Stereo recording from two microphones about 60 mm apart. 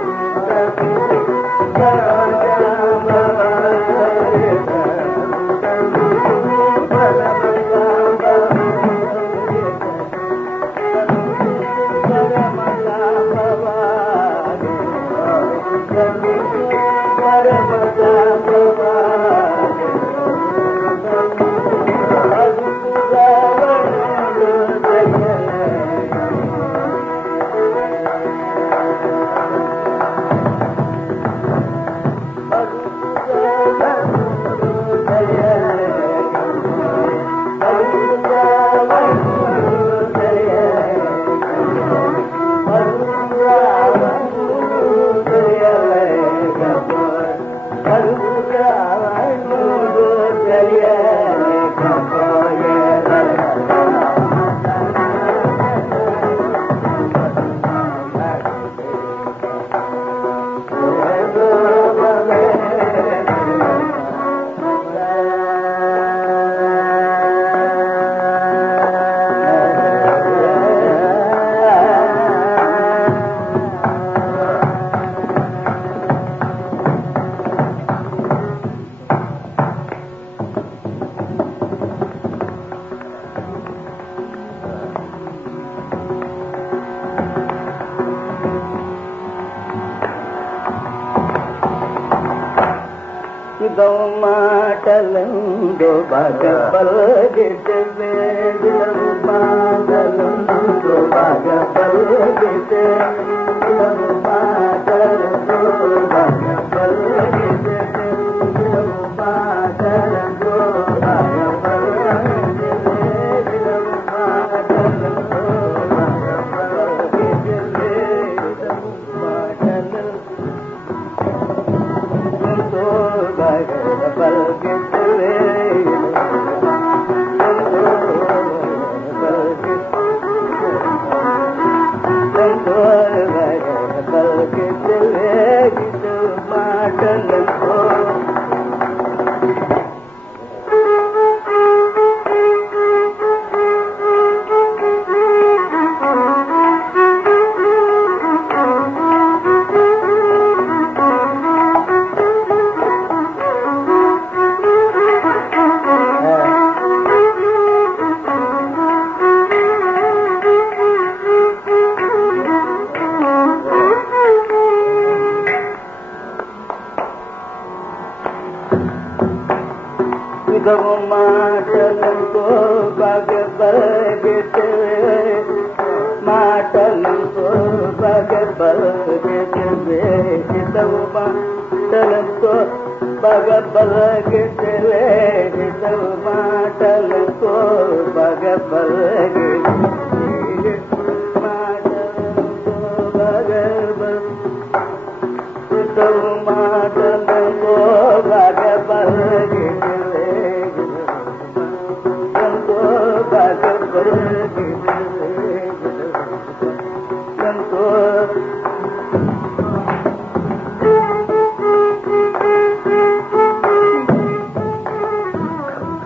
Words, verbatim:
మాటలందు భగవల్గితే మాటలందు భగవల్గితే మాటలందు భగవల్గితే మాటలందు మాటలంతో భగవల్గితే మాటలంతో భగవల్గితే హితవు మాటలంతో భగవల్గితే హితవు మాటలంతో భగవల్గితే మాటలంతో భగవల్ హితవు మాటలంతో భగవల్గితే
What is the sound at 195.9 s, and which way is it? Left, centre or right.
Music, centre.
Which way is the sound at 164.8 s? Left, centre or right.
Left.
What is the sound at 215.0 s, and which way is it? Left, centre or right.
Music, left.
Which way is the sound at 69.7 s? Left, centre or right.
Left.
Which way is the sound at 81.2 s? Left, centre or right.
Left.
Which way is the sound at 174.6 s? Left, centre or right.
Left.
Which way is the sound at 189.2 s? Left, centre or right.
Left.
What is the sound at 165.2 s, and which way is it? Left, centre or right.
Music, left.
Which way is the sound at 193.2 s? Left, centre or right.
Left.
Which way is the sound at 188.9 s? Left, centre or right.
Centre.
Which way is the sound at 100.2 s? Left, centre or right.
Left.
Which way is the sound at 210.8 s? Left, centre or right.
Left.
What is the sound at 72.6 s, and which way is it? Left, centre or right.
Music, left.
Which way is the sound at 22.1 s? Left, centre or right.
Left.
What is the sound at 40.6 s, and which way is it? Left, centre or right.
Music, left.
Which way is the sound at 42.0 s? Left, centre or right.
Left.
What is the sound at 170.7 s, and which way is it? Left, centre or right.
Music, centre.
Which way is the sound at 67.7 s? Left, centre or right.
Left.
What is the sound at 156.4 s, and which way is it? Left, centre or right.
Music, left.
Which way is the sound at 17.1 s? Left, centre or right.
Left.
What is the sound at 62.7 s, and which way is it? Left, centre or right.
Music, left.